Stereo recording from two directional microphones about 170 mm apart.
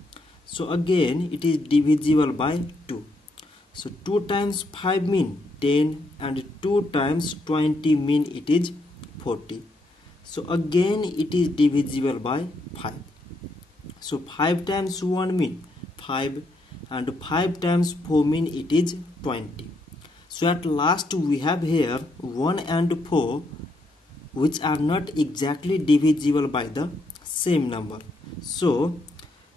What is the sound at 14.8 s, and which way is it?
Speech, 20° left (ahead or behind).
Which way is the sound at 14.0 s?
25° left (ahead or behind).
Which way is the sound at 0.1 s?
30° left (ahead or behind).